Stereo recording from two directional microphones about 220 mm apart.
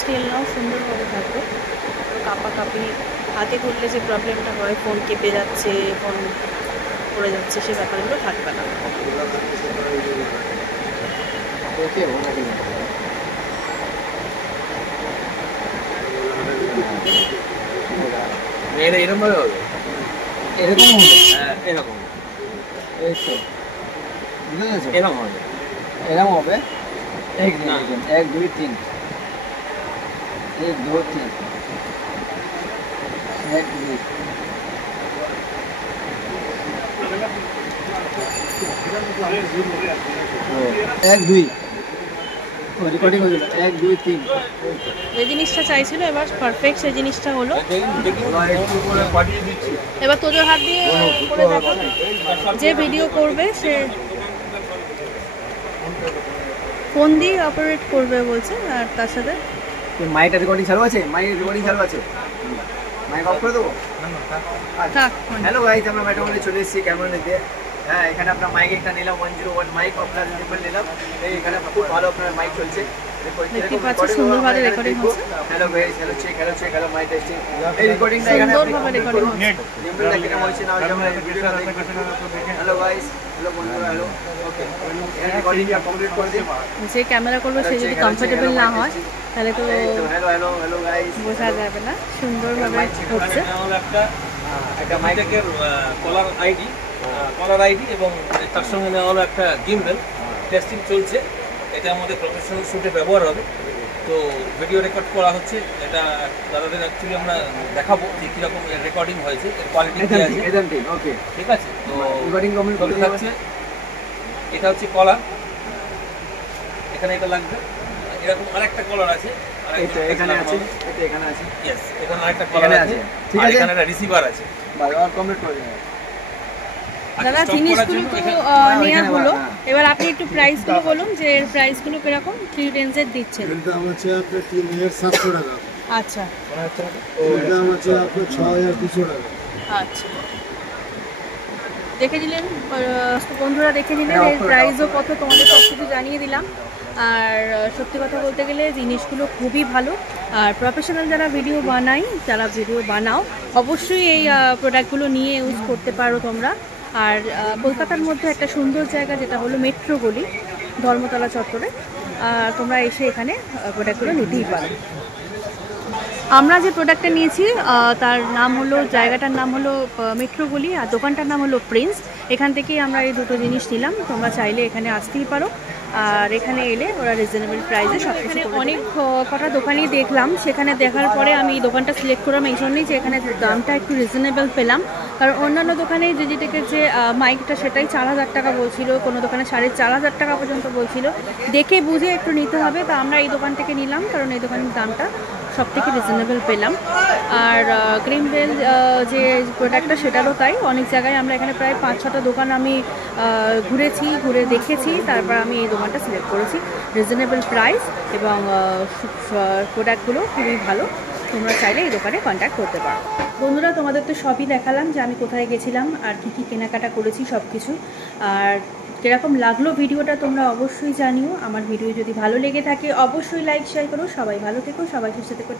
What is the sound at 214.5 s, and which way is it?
Speech, 15° left (ahead or behind).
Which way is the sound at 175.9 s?
10° left (ahead or behind).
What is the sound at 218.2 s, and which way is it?
Speech, 20° left (ahead or behind).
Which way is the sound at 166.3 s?
5° right (ahead or behind).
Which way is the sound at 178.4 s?
20° left (ahead or behind).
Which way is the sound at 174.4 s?
10° left (ahead or behind).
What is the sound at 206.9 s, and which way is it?
Speech, 15° left (ahead or behind).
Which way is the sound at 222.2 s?
15° left (ahead or behind).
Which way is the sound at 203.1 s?
15° left (ahead or behind).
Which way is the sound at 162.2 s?
15° left (ahead or behind).